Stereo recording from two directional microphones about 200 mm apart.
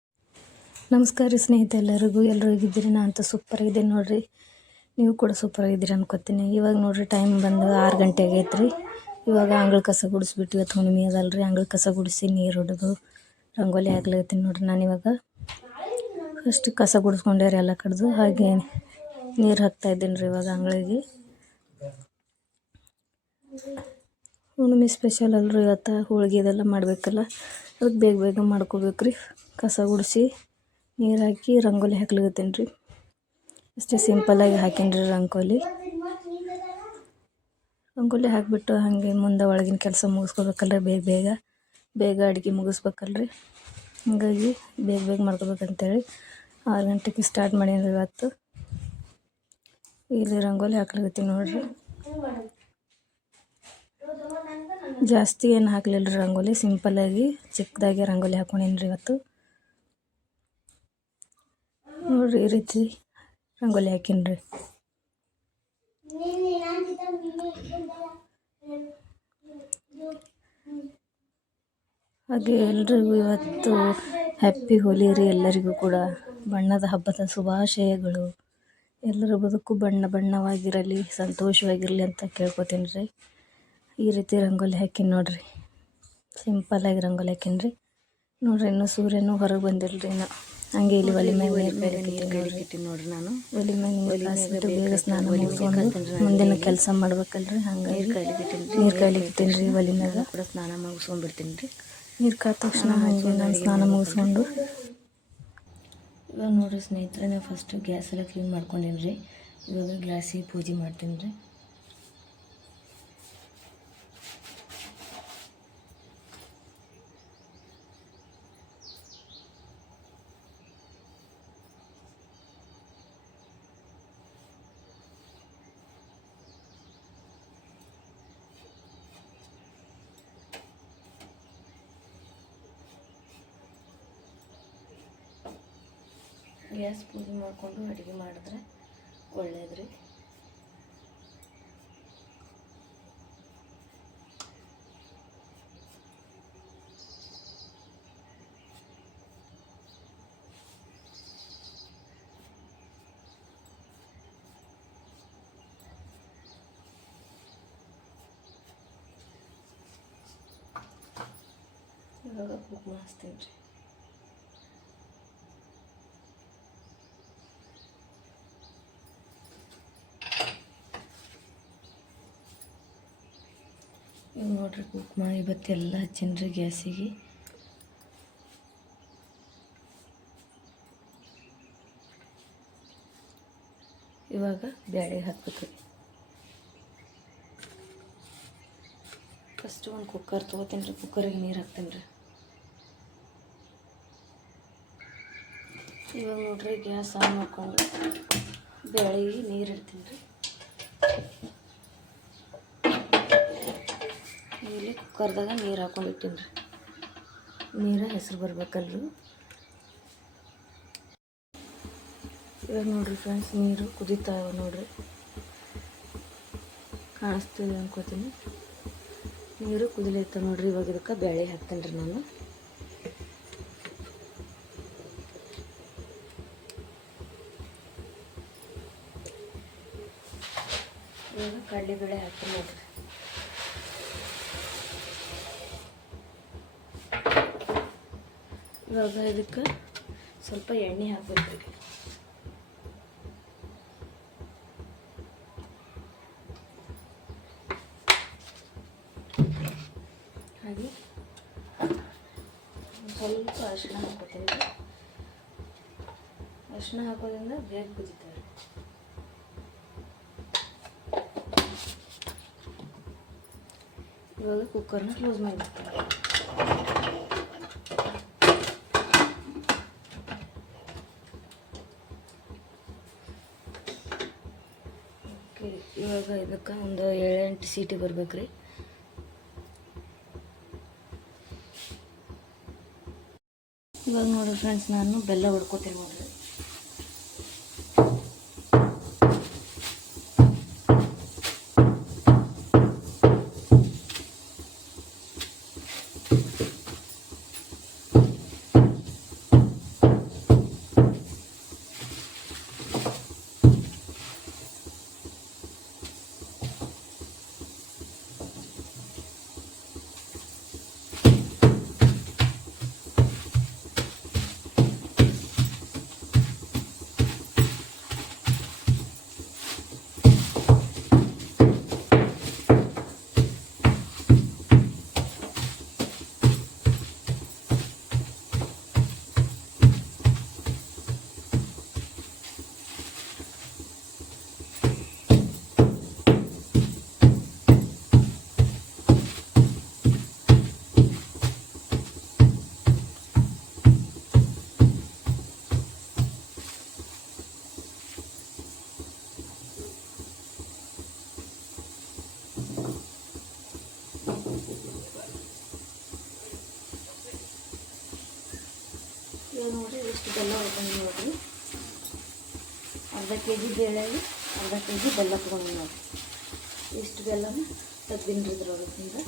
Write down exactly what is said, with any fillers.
ನಮಸ್ಕಾರ ಸ್ನೇಹಿತರೆ, ಎಲ್ಲರಿಗೂ ಎಲ್ಲರೂ ಹೇಗಿದ್ದೀರಿ? ನಾನು ಅಂತೂ ಸೂಪರ್ ಆಗಿದ್ದೀನಿ ನೋಡಿರಿ. ನೀವು ಕೂಡ ಸೂಪರ್ ಆಗಿದ್ದೀರಿ ಅನ್ಕೋತೀನಿ. ಇವಾಗ ನೋಡಿರಿ ಟೈಮ್ ಬಂದು ಆರು ಗಂಟೆ ಆಗೈತೆ ರೀ. ಇವಾಗ ಅಂಗಳ ಕಸ ಗುಡಿಸ್ಬಿಟ್ಟು ಇವತ್ತು ಹುಣ್ಣಿಮೆ ಅದಲ್ಲ ರೀ, ಅಂಗಳ ಕಸ ಗುಡಿಸಿ ನೀರು ಹೊಡೆದು ರಂಗೋಲಿ ಆಗ್ಲತ್ತೀನಿ ನೋಡಿರಿ. ನಾನು ಇವಾಗ ಫಸ್ಟ್ ಕಸ ಗುಡಿಸ್ಕೊಂಡೆ ರೀ ಎಲ್ಲ ಕಡ್ದು, ಹಾಗೆ ನೀರು ಹಾಕ್ತಾಯಿದ್ದೀನಿ ರೀ ಇವಾಗ ಅಂಗಳಿಗೆ. ಹುಣ್ಣಿಮೆ ಸ್ಪೆಷಲ್ ಅಲ್ರಿ ಇವತ್ತು, ಹೋಳಿಗೆ ಇದೆಲ್ಲ ಮಾಡಬೇಕಲ್ಲ, ಅದಕ್ಕೆ ಬೇಗ ಬೇಗ ಮಾಡ್ಕೋಬೇಕು ರೀ. ಕಸ ಗುಡಿಸಿ ನೀರು ಹಾಕಿ ರಂಗೋಲಿ ಹಾಕ್ಲಿಕತ್ತೀನಿ ರೀ. ಅಷ್ಟೇ ಸಿಂಪಲ್ಲಾಗಿ ಹಾಕೀನಿ ರೀ ರಂಗೋಲಿ. ರಂಗೋಲಿ ಹಾಕಿಬಿಟ್ಟು ಹಾಗೆ ಮುಂದೆ ಒಳಗಿನ ಕೆಲಸ ಮುಗಿಸ್ಕೋಬೇಕಲ್ರಿ. ಬೇಗ ಬೇಗ ಬೇಗ ಅಡುಗೆ ಮುಗಿಸ್ಬೇಕಲ್ರಿ, ಹಾಗಾಗಿ ಬೇಗ ಬೇಗ ಮಾಡ್ಕೋಬೇಕಂತೇಳಿ ಆರು ಗಂಟೆಗೆ ಸ್ಟಾರ್ಟ್ ಮಾಡೀನಿ ರೀ ಇವತ್ತು. ಇಲ್ಲಿ ರಂಗೋಲಿ ಹಾಕ್ಲಿಕತ್ತೀನಿ ನೋಡಿರಿ. ಜಾಸ್ತಿ ಏನು ಹಾಕಲಿಲ್ಲ ರೀ ರಂಗೋಲಿ, ಸಿಂಪಲ್ಲಾಗಿ ಚಿಕ್ಕದಾಗಿ ರಂಗೋಲಿ ಹಾಕ್ಕೊಂಡೀನಿ ರೀ ಇವತ್ತು ನೋಡಿರಿ. ಈ ರೀತಿ ರಂಗೋಲಿ ಹಾಕೀನಿ ರೀ. ಹಾಗೆ ಎಲ್ರಿಗೂ ಇವತ್ತು ಹ್ಯಾಪಿ ಹೋಲಿ ರೀ. ಎಲ್ಲರಿಗೂ ಕೂಡ ಬಣ್ಣದ ಹಬ್ಬದ ಶುಭಾಶಯಗಳು. ಎಲ್ಲರ ಬದುಕು ಬಣ್ಣ ಬಣ್ಣವಾಗಿರಲಿ, ಸಂತೋಷವಾಗಿರಲಿ ಅಂತ ಕೇಳ್ಕೊತೀನಿ ರೀ. ಈ ರೀತಿ ರಂಗೋಲಿ ಹಾಕೀನಿ ನೋಡಿರಿ, ಸಿಂಪಲ್ಲಾಗಿ ರಂಗೋಲಿ ಹಾಕೀನಿ ರೀ ನೋಡಿರಿ. ಇನ್ನು ಸೂರ್ಯನೂ ಹೊರಗೆ ಬಂದಿಲ್ಲ ರೀ. ಇನ್ನು ಹಂಗೆ ಇಲ್ಲಿ ಒಲೆ ಮ್ಯಾಗ ನೀರು ಬೇಡಕತ್ತೀನಿ ನೋಡಿರಿ. ನಾನು ಒಲೆ ಮ್ಯಾಗ ನೀರು ಕಾಯಿಸ್ಬಿಟ್ಟು ಬೇಗ ಸ್ನಾನ ಮುಗಿಸ್ಕೊಂಡು ಮುಂದಿನ ಕೆಲಸ ಮಾಡ್ಬೇಕಲ್ರಿ, ಹಂಗಾಗಿ ನೀರು ಕಾಯ್ಲಿಕತ್ತೀನಿ ರೀ. ಒಲೆ ಮ್ಯಾಗ ಕೂಡ ಸ್ನಾನ ಮುಗಿಸ್ಕೊಂಡ್ಬಿಡ್ತೀನಿ ರೀ. ನೀರು ಕಾದ ತಕ್ಷಣ ಹಾಗೆ ನಾನು ಸ್ನಾನ ಮುಗಿಸ್ಕೊಂಡು ಇವಾಗ ನೋಡಿರಿ ಸ್ನೇಹಿತರೆ, ನಾನು ಫಸ್ಟು ಗ್ಯಾಸ್ ಎಲ್ಲ ಕ್ಲೀನ್ ಮಾಡ್ಕೊಂಡೀನಿ ರೀ. ಇವಾಗ ಗ್ಯಾಸಿಗೆ ಪೂಜೆ ಮಾಡ್ತೀನಿ ರೀ. ಗ್ಯಾಸ್ ಪೂಜೆ ಮಾಡಿಕೊಂಡು ಅಡುಗೆ ಮಾಡಿದ್ರೆ ಒಳ್ಳೇದು ರೀ. ಇವಾಗ ಕುಂಕುಮ ಹಚ್ತೀನಿ ರೀ. ಈಗ ನೋಡಿರಿ ಕುಂಕುಮ ಇವತ್ತೆಲ್ಲ ಹಚ್ಚೀನಿ ರೀ ಗ್ಯಾಸಿಗೆ. ಇವಾಗ ಬ್ಯಾಳೆ ಹಾಕ್ಬೇಕು ರೀ. ಫಸ್ಟು ಒಂದು ಕುಕ್ಕರ್ ತೊಗೋತೀನಿ ರೀ, ಕುಕ್ಕರಿಗೆ ನೀರು ಹಾಕ್ತೀನಿ ರೀ. ಇವಾಗ ನೋಡ್ರಿ ಗ್ಯಾಸ್ ಆನ್ ಮಾಡ್ಕೊಂಡು ಬೇಳೆಗೆ ನೀರು ಇಡ್ತೀನಿ ರೀ. ಇಲ್ಲಿ ಕುಕ್ಕರ್ದಾಗ ನೀರು ಹಾಕೊಂಡಿಟ್ಟಿನಿ ರೀ. ನೀರು ಹೆಸರು ಬರ್ಬೇಕಲ್ರಿ. ಇವಾಗ ನೋಡ್ರಿ ಫ್ರೆಂಡ್ಸ್ ನೀರು ಕುದೀತಾ ಇವೆ ನೋಡ್ರಿ, ಕಾಣಿಸ್ತಿದೆ ಅನ್ಕೋತೀನಿ. ನೀರು ಕುದಿಲೈತೆ ನೋಡ್ರಿ. ಇವಾಗ ಇದಕ್ಕೆ ಬೇಳೆ ಹಾಕ್ತೇನೆ ರೀ ನಾನು. ಇವಾಗ ಕಡಲೆಬೇಳೆ ಹಾಕ್ತೀನಿ ನೋಡ್ರಿ. ಇವಾಗ ಇದಕ್ಕೆ ಸ್ವಲ್ಪ ಎಣ್ಣೆ ಹಾಕ್ಬೇಕ್ರಿ. ಹಾಗೆ ಸ್ವಲ್ಪ ಅರಿಶಿನ ಹಾಕ್ಕೊತೀನಿ. ಅರಿಶಿನ ಹಾಕೋದ್ರಿಂದ ಬೇಗ ಕುದೀತಾರೆ. ಇವಾಗ ಕುಕ್ಕರ್ನ ಕ್ಲೋಸ್ ಮಾಡಿರ್ತೀನಿ. ಓಕೆ, ಇವಾಗ ಇದಕ್ಕೆ ಒಂದು ಏಳೆಂಟು ಸೀಟಿ ಬರ್ಬೇಕ್ರಿ. ಇವಾಗ ನೋಡಿರಿ ಫ್ರೆಂಡ್ಸ್, ನಾನು ಬೆಲ್ಲ ಹೊಡ್ಕೊತೀನಿ ನೋಡ್ರಿ. ನೋಡಿರಿ ಇಷ್ಟು ಬೆಲ್ಲ ಹೊಡ್ಕೊಂಡು ನೋಡಿರಿ. ಅರ್ಧ ಕೆ ಜಿ ಬೇಳೆಗೆ ಅರ್ಧ ಕೆ ಜಿ ಬೆಲ್ಲ ತೊಗೊಂಡು ನೋಡಿರಿ. ಇಷ್ಟು ಬೆಲ್ಲನ ತೆಗ್ದಿನ್ರಿ ಇದ್ರೊಳಗಿಂದ.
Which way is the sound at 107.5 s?
35° left (ahead or behind).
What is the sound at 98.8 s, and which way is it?
Speech, 15° left (ahead or behind).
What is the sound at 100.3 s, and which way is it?
Speech, 5° right (ahead or behind).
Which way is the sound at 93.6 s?
10° left (ahead or behind).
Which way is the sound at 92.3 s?
Centre (ahead or behind).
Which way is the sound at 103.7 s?
10° left (ahead or behind).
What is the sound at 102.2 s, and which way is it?
Speech, 10° left (ahead or behind).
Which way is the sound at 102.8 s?
Centre (ahead or behind).